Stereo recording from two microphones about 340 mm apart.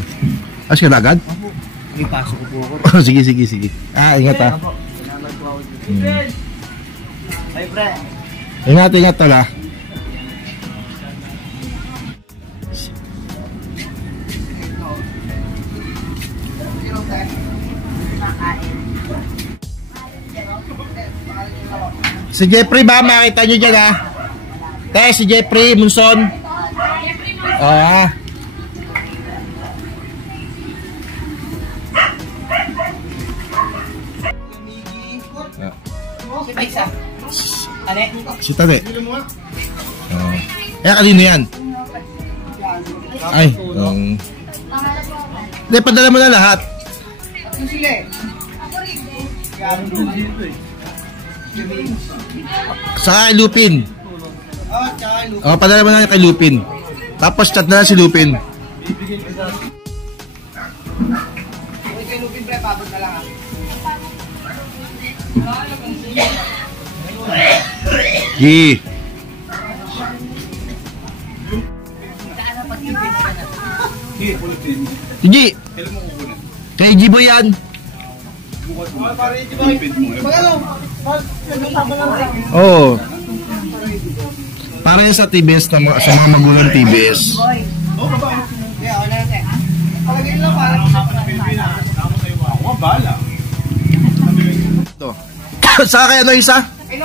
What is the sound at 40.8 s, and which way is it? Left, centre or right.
A man's voice, centre.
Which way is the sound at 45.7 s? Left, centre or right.
Centre.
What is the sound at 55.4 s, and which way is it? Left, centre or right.
A man's voice, centre.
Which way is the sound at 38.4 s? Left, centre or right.
Centre.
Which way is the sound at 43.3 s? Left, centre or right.
Centre.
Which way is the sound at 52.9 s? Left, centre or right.
Centre.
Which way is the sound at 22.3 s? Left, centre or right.
Centre.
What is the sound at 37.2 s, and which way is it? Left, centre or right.
Music, centre.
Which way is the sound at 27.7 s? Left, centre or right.
Left.